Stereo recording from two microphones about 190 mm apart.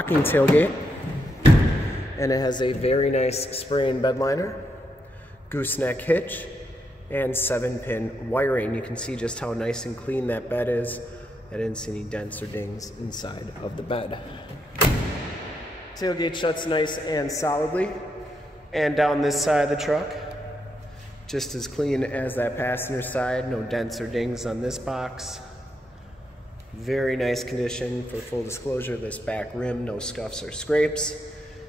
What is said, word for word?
tailgate, and it has a very nice spray-in bed liner, gooseneck hitch, and seven pin wiring. You can see just how nice and clean that bed is. I didn't see any dents or dings inside of the bed. Tailgate shuts nice and solidly, and down this side of the truck, just as clean as that passenger side. No dents or dings on this box. Very nice condition. For full disclosure, this back rim, no scuffs or scrapes.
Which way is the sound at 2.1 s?
20° left (ahead or behind).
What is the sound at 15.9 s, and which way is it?
A man's voice, 20° left (ahead or behind).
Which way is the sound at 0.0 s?
10° left (ahead or behind).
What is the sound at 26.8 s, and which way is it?
A man's voice, centre (ahead or behind).